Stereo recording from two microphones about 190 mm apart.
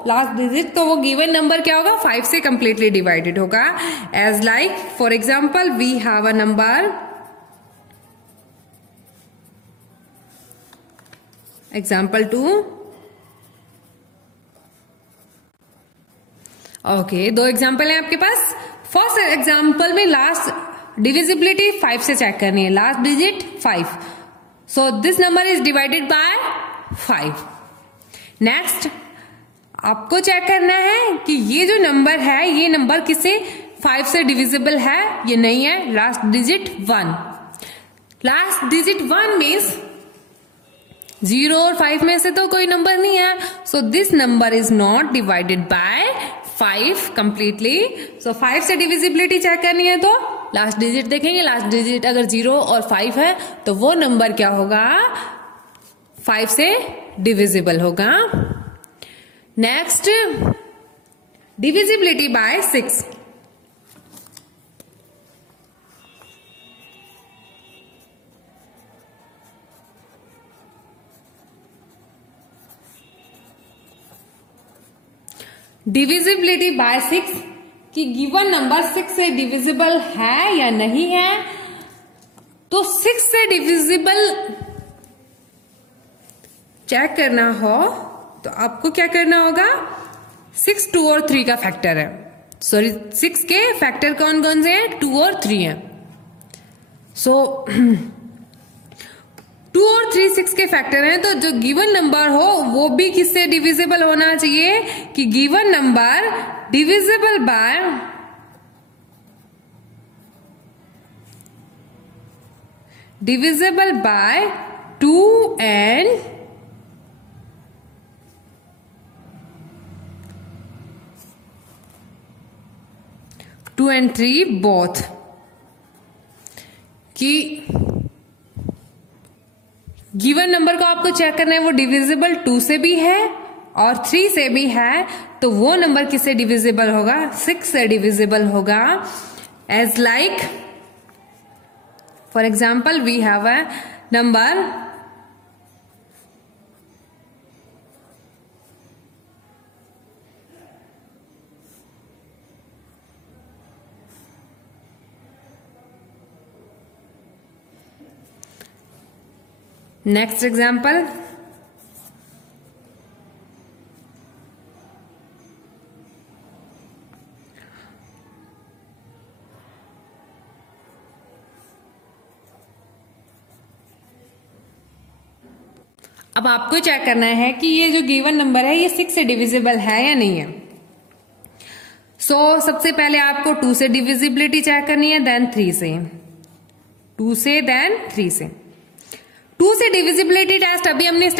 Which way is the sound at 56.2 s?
55° left (ahead or behind).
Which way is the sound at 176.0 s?
60° left (ahead or behind).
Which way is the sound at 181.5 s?
55° left (ahead or behind).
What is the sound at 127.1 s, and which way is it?
A woman's voice, 55° left (ahead or behind).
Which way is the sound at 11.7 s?
55° left (ahead or behind).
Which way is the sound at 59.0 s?
55° left (ahead or behind).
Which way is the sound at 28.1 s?
55° left (ahead or behind).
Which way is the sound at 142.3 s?
55° left (ahead or behind).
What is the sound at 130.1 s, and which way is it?
A woman's voice, 60° left (ahead or behind).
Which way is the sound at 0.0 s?
30° left (ahead or behind).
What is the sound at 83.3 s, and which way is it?
A woman's voice, 55° left (ahead or behind).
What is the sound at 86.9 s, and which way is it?
A woman's voice, 60° left (ahead or behind).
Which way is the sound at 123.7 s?
60° left (ahead or behind).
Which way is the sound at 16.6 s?
55° left (ahead or behind).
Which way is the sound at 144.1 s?
55° left (ahead or behind).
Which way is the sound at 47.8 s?
50° left (ahead or behind).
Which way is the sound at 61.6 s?
45° left (ahead or behind).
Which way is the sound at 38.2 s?
60° left (ahead or behind).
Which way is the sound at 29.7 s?
55° left (ahead or behind).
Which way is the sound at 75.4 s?
60° left (ahead or behind).